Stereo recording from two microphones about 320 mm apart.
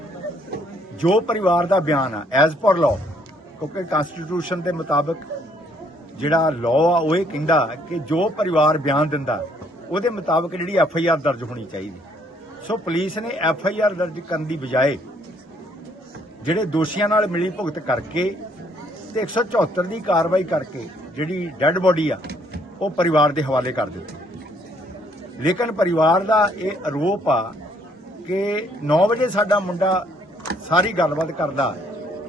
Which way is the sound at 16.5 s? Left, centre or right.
Centre.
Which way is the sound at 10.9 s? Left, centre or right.
Centre.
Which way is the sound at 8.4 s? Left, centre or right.
Centre.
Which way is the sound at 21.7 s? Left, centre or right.
Centre.